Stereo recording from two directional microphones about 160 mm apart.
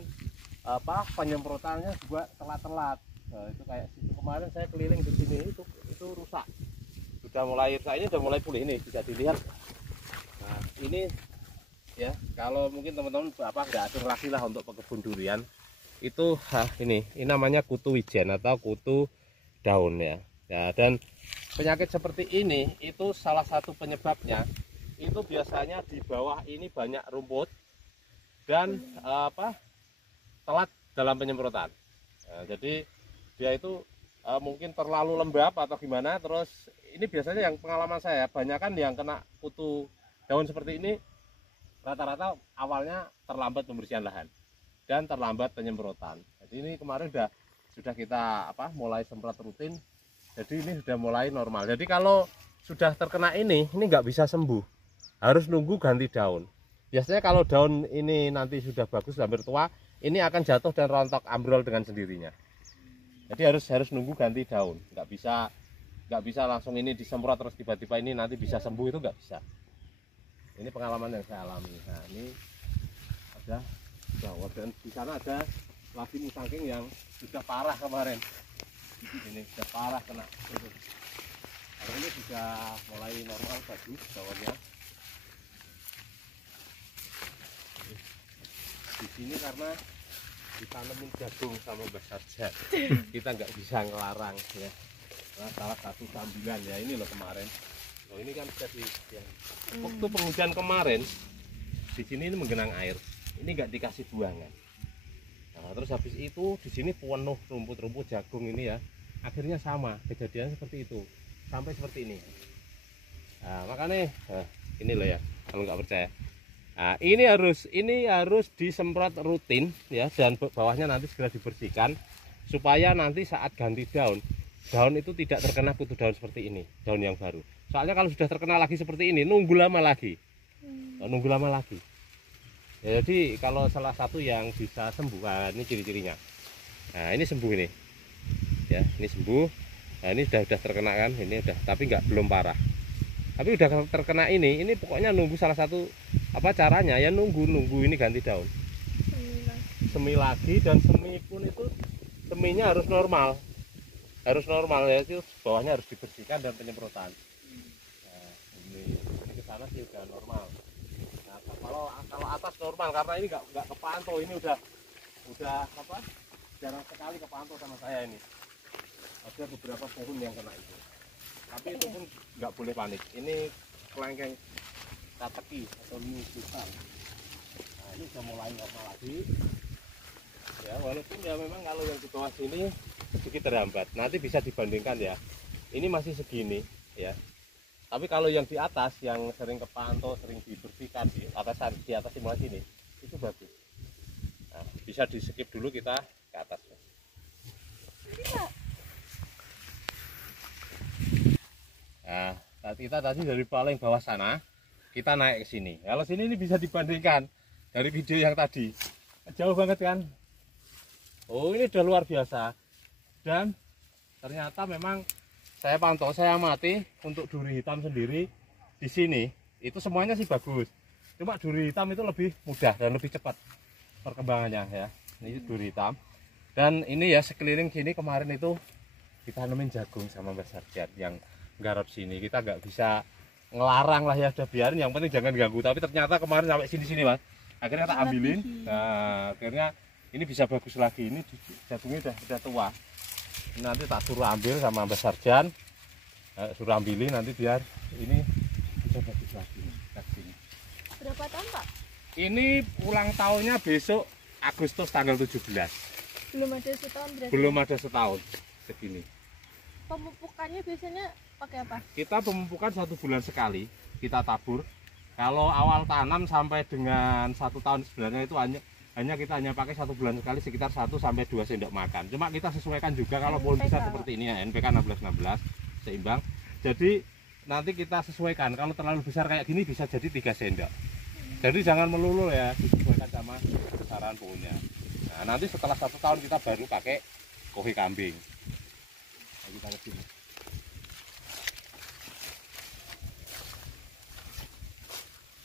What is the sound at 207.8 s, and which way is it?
Speech, 70° right (ahead or behind).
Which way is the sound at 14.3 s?
25° right (ahead or behind).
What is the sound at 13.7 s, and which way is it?
Speech, 5° right (ahead or behind).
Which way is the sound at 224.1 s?
45° right (ahead or behind).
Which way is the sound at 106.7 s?
55° right (ahead or behind).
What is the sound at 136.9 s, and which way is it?
Speech, 80° right.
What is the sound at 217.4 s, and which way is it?
Speech, 60° right (ahead or behind).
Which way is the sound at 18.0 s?
35° right (ahead or behind).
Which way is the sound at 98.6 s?
10° right (ahead or behind).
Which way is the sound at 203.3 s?
85° right.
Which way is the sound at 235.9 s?
45° right (ahead or behind).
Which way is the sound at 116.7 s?
90° right.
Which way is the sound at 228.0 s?
55° right (ahead or behind).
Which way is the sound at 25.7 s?
35° right (ahead or behind).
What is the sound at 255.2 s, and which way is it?
Speech, 65° right (ahead or behind).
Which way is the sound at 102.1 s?
70° right (ahead or behind).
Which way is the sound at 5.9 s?
30° right (ahead or behind).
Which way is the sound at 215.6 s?
65° right (ahead or behind).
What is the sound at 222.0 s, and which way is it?
Speech, 60° right (ahead or behind).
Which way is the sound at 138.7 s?
75° right (ahead or behind).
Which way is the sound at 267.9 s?
90° right.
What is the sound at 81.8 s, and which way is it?
Speech, 5° right (ahead or behind).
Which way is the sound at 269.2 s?
60° right (ahead or behind).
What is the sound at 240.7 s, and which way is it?
Speech, 90° right.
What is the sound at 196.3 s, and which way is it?
Pig, 50° right (ahead or behind).